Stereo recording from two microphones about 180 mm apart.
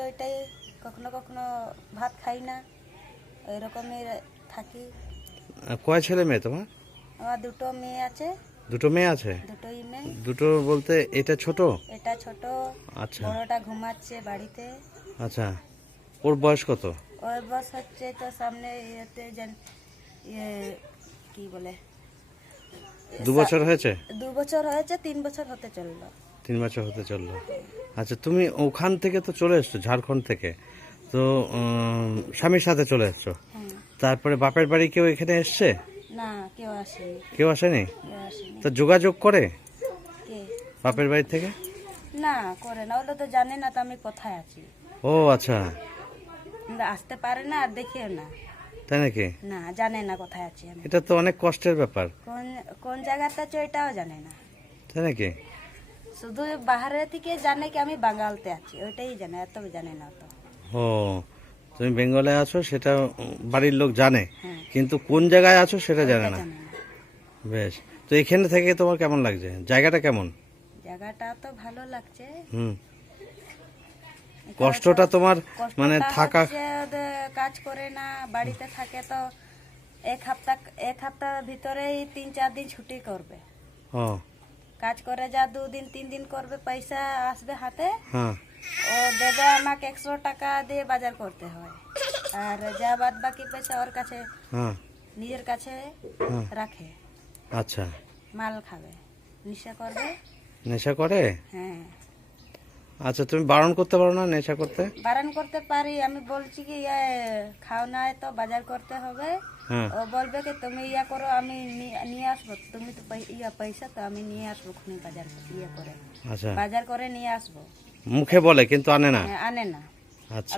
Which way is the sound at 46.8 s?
5° left (ahead or behind).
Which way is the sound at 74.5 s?
5° left (ahead or behind).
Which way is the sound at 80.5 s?
5° left (ahead or behind).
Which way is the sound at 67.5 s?
5° left (ahead or behind).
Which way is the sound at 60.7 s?
10° left (ahead or behind).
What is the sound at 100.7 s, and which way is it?
Speech, 10° left (ahead or behind).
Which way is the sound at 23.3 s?
5° left (ahead or behind).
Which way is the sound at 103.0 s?
5° left (ahead or behind).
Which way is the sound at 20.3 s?
5° left (ahead or behind).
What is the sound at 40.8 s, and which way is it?
A woman's voice, 10° left (ahead or behind).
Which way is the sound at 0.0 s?
Centre (ahead or behind).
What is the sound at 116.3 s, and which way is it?
Speech, 10° left (ahead or behind).